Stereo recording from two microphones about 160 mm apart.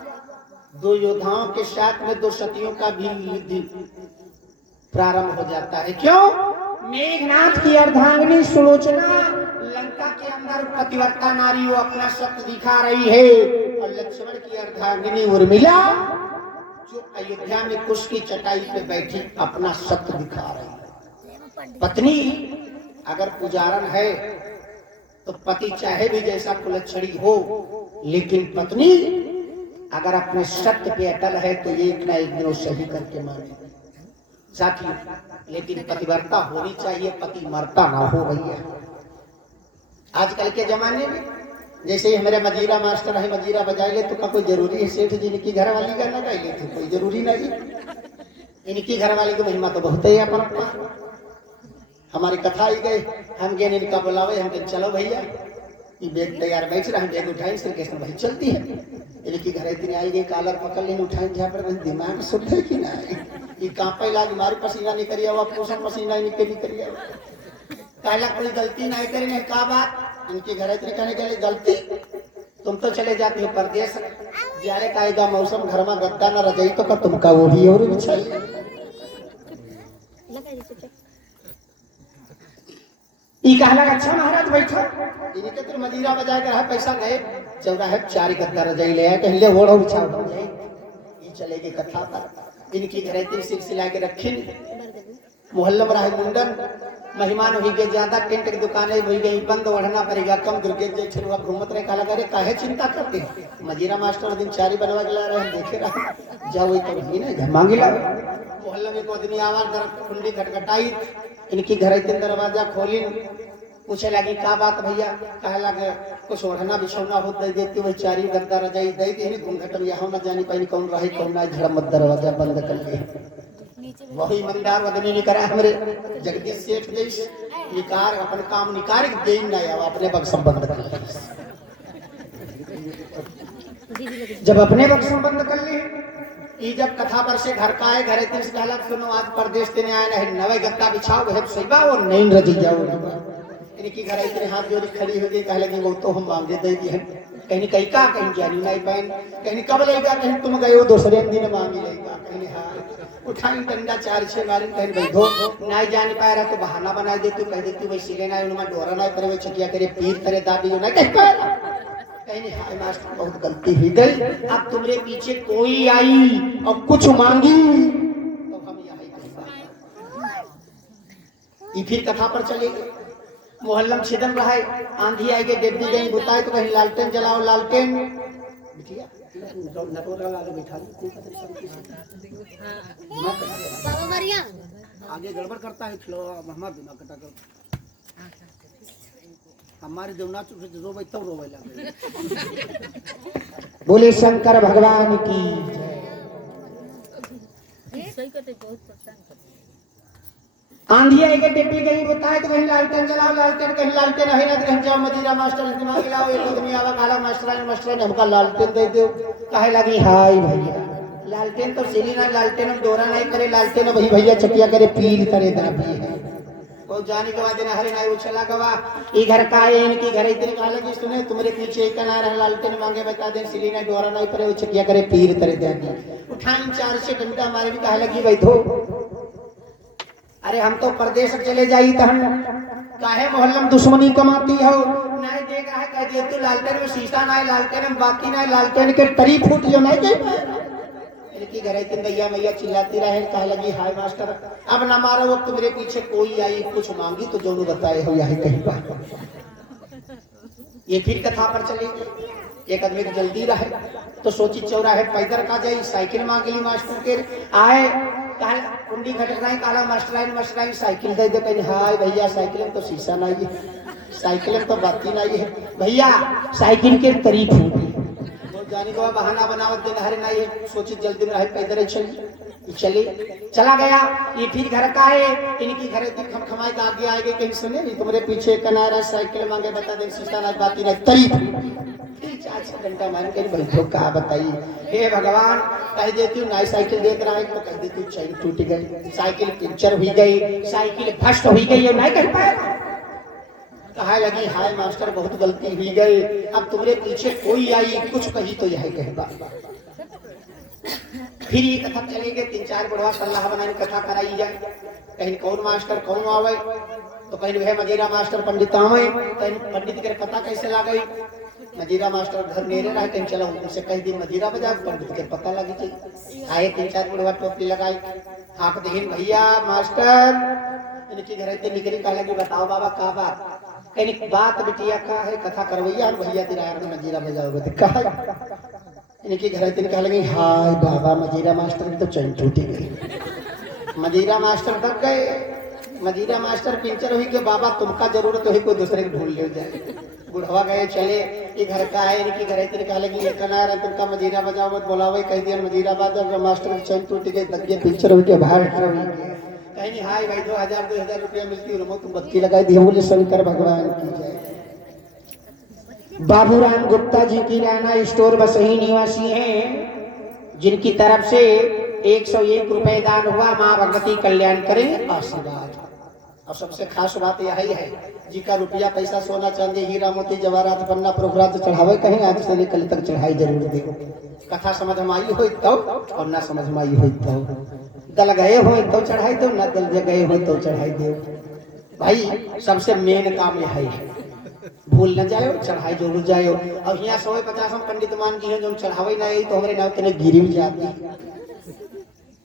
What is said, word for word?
दो योद्धाओं के साथ में दो सतियों का भी युद्ध प्रारंभ हो जाता है। क्यों? मेघनाथ की अर्धांगिनी सुलोचना लंका के अंदर पतिव्रता नारी वो अपना शक्ति दिखा रही है, और लक्ष्मण की अर्धांगिनी उर्मिला जो अयोध्या में कुश की चटाई पे बैठी अपना शक्ति दिखा रही है। पत्नी अगर पुजारन है तो पति चाहे भी जैसा कुलच्छड़ी हो, लेकिन पत्नी अगर अपने सत्य पे अटल है तो एक ना एक दिन सही करके मानेगी साथियों। लेकिन पतिव्रता होनी चाहिए, पति मरता ना हो भैया। आजकल के जमाने में जैसे हमारे मजीरा मास्टर है, मजीरा बजाए ले तो कोई जरूरी है सेठ जी इनकी घर वाली गाना गाई लेते, कोई जरूरी नहीं। इनकी घर वाली की महिमा तो बहुत है। अपना हमारी कथा ही गए, हम गए इनका बुलावे, हम कहे चलो भैया ये बैग तैयार बैठ रहा है, बैग उठाए श्री कृष्ण भाई चलती है। इनकी घर इतनी आई गई, कालर पकड़ लेने उठाए, जहाँ पर दिमाग सुध है कि ना ये कांपे लाग मारू पसीना नहीं करिया हुआ, पोषण पसीना ही निकली करिया कहला कोई गलती नहीं करेंगे। का बात इनके घर कहने के लिए गलती तुम तो चले जाते हो परदेश, जाने का आएगा मौसम घर में गद्दा न रजाई तो का तुमका वो भी और बिछाई। ये कहला अच्छा महाराज बैठो, इनके तो मजीरा बजा कर है पैसा गए चौराहे चार गद्दा रजाई ले आए, कहीं ले ओढ़ो बिछाओ ये चलेगी कथा पर। इनकी घर इतनी सिलसिला के रखे मोहल्ला में रहे मुंडन मेहमान हुई गए, ज्यादा टेंट की दुकानें हुई गई, बंद ओढ़ना पड़ेगा कम दुर्गे जैसे घूमत रहे। काला करे काहे चिंता करते हैं, मजीरा मास्टर दिन चारी बनवा के ला रहे हैं, देखे रहे जाओ कभी ना मांगी ला। मोहल्ला में आदमी आवाज कुंडी खटखटाई, इनकी घर इतने दरवाजा खोली, पूछे लगी का बात भैया, कहे लगे कुछ ओढ़ना बिछौना हो दे देती, वही चारी गद्दा रजाई दे दी, घूंघट में यहाँ न जानी पाई कौन रही कौन ना, झड़मत दरवाजा बंद कर लिया। वही ईमानदार आदमी ने करा हमारे जगदीश सेठ देश निकार अपन काम निकार दे नहीं आवा, अपने बक्सम बंद कर लिया। जब अपने बक्सम बंद कर लिए, ये जब कथा पर से घर का आए, घर इतने से कहला सुनो आज परदेश देने आए नहीं, नवे गद्दा बिछाओ है सहीबा और नहीं रजी जाओ। इनकी घर इतने हाथ जोड़ी खड़ी हो गई, कह लगी वो तो हम मांगे दे दी है, कहीं कहीं का कहीं जानी नहीं पाइन, कहीं कब लेगा, कहीं तुम गए हो दूसरे दिन मांगी लेगा, कहीं हाँ उठाई डंडा चार छह मारे, कहीं बैठो नहीं जानी पाया रहा तो बहाना बना देती, कह देती वही सिले ना उन्होंने डोरा ना करे, छटिया करे पीर करे दादी जो नहीं कह पाया, कहीं हाय मास्टर बहुत गलती हुई गई, अब तुम्हारे पीछे कोई आई और कुछ मांगी तो हम यही फिर कथा पर चले गए। मोहल्ला में छिदन रहा है, आंधी आई गई, डेब्बी गई बुताई तो कहीं लालटेन जलाओ, लालटेन बिटिया नटोरा लाल बैठा आगे गड़बड़ करता है, हमारा दिमाग कटा कर हमारे देवनाथ रो भाई तब रोवे लगे। बोले शंकर भगवान की। आंधी आई के टिप्पी गली बताए तो कहीं लालटेन जलाओ लालटेन कहीं लालटेन है ना तो कहीं जाओ मदीरा मास्टर दिमाग लाओ एक आदमी आवा काला मास्टर मास्टर हमका लालटेन दे दो काहे लगी हाय भैया लालटेन तो सिली ना लालटेन डोरा नहीं करे लालटेन वही भैया चटिया करे पीर करे दाबी है और जाने के बाद हरे ना वो चला गवा ये घर का है इनकी घर इतनी कहा लगी सुने तुम्हारे पीछे एक ना रहा लालटेन मांगे बता दे सिली ना डोरा नहीं करे वो चटिया करे पीर करे दाबी उठाई चार से डंडा मारे भी कहा लगी बैठो अरे हम तो परदेश चले जाई तो हम काहे मोहल्ला में दुश्मनी कमाती हो नहीं देख रहा है कह दिए तू लालटेन में शीशा ना है लालटेन में बाकी ना है लालटेन के तरी फूट जो नहीं दे की घर इतनी दैया मैया चिल्लाती रहे कहे लगी हाय मास्टर अब ना मारो वो तुम्हारे पीछे कोई आई कुछ मांगी तो जो बताए हो यही कहीं पर ये फिर कथा पर चली एक आदमी को जल्दी रहे तो सोची चौराहे पैदल का जाई साइकिल मांग ली मास्टर के आए कुंडी खटकना काला मास्टर मास्टर साइकिल दे दे कहीं हाय भैया साइकिल में तो शीशा नहीं है साइकिल में तो बाती नहीं है भैया साइकिल के तरीफ होगी जाने को बहाना बनावत दिन हरे नहीं है सोची जल्दी में रहे पैदल चली चली चला गया ये फिर घर का है इनकी घर खम खमाई का आगे आएगी कहीं सुने नहीं तुम्हारे पीछे कनारा साइकिल मांगे बता दे शीशा ना बाती नहीं तरीफ चार छह घंटा मान के बैठो क्या बताइए हे भगवान कह देती हूँ नई साइकिल देख रहा है तो कह देती हूँ चैन टूट गई साइकिल पंचर हुई गई साइकिल भ्रष्ट हुई गई और नहीं कर पाया कहा लगी हाय मास्टर बहुत गलती हुई गई अब तुम्हारे पीछे कोई आई कुछ कही तो यही कहबा फिर ये कथा चलेगी तीन चार बुढ़वा सलाह बनाने कथा कराई जाए कहीं कौन मास्टर कौन आवे तो कहीं वह मजीरा मास्टर पंडित आवे कहीं पंडित के पता कैसे ला गई मजीरा मास्टर घर मेरे रहे कहीं चला उनसे कह दी मजीरा बजा पंडित के पता लगी थी आए तीन चार बुढ़वा टोपी लगाई आंख देखिन भैया मास्टर इनकी घर से निकली कहा कि बताओ बाबा का बात कहीं बात बिटिया का है कथा करवैया और भैया तेरा मजीरा बजाओगे तो कहा इनकी घर से कह लगी हाय बाबा मजीरा मास्टर तो चैन टूटी गई मजीरा मास्टर दब गए मजीरा मास्टर पिंचर हुई कि बाबा तुमका जरूरत हो कोई दूसरे को ढूंढ ले जाए बुढ़वा गए चले ये घर का है इनकी घर इतने कहा लगी ये कना रहा तुमका मजीरा बजाओ मत बोलाओ कह दिया मजीरा बाद मास्टर की चैन टूटी गई दब गए पिंचर हुई के बाहर कहीं हाय भाई दो हजार दो हजार रुपया मिलती है तुम बत्ती लगाई दी बोले शंकर भगवान की जय। बाबूराम गुप्ता जी की राना स्टोर बसही निवासी हैं जिनकी तरफ से एक सौ एक रुपए दान हुआ माँ भगवती कल्याण करें आशीर्वाद। और सबसे खास बात यही है जिनका रुपया पैसा सोना चांदी हीरा मोती जवाहरात पन्ना प्रोग्राम चढ़ावे कहीं आज से कल तक चढ़ाई जरूर दे कथा समझ में आई हो तो और ना समझ में आई हो तो दल गए हो तो चढ़ाई दो ना दल गए हो तो चढ़ाई दो भाई सबसे मेन काम यह है भूल न जाओ चढ़ाई जरूर जाओ। और यहाँ सौ पचास पंडित मान जी है जो चढ़ावे ना तो हमारे नाव के गिरी भी जाती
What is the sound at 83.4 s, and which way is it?
A woman's voice, 25° left (ahead or behind).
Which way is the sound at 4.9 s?
30° left (ahead or behind).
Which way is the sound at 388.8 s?
30° left (ahead or behind).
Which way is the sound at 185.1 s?
10° left (ahead or behind).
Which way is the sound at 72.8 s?
30° left (ahead or behind).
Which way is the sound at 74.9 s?
30° left (ahead or behind).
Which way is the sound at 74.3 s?
45° left (ahead or behind).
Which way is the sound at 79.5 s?
35° left (ahead or behind).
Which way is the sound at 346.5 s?
30° left (ahead or behind).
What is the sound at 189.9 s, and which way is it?
Speech, 10° left (ahead or behind).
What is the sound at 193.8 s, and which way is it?
A man's voice, 30° left (ahead or behind).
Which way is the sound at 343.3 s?
30° left (ahead or behind).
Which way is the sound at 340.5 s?
30° left (ahead or behind).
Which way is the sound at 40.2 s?
30° left (ahead or behind).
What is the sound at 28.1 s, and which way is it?
Speech, 30° left (ahead or behind).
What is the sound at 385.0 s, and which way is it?
A man's voice, 30° left (ahead or behind).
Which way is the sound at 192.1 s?
75° right (ahead or behind).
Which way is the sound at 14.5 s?
30° left (ahead or behind).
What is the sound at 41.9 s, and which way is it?
Speech, 30° left (ahead or behind).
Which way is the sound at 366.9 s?
30° left (ahead or behind).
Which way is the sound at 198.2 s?
90° right.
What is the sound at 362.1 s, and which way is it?
Speech, 30° left (ahead or behind).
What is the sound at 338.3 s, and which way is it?
A man's voice, 30° left (ahead or behind).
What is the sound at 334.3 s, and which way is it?
A man's voice, 30° left (ahead or behind).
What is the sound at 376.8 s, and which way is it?
A man's voice, 30° left (ahead or behind).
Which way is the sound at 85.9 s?
30° left (ahead or behind).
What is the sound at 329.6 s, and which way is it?
A man's voice, 30° left (ahead or behind).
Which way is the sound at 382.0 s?
30° left (ahead or behind).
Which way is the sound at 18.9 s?
25° left (ahead or behind).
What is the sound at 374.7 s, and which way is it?
A man's voice, 30° left (ahead or behind).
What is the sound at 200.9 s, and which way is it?
A man's voice, 30° left (ahead or behind).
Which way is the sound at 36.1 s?
30° left (ahead or behind).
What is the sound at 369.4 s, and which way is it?
A man's voice, 30° left (ahead or behind).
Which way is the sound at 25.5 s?
30° left (ahead or behind).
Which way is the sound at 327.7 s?
30° left (ahead or behind).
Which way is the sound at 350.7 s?
30° left (ahead or behind).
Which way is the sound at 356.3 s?
30° left (ahead or behind).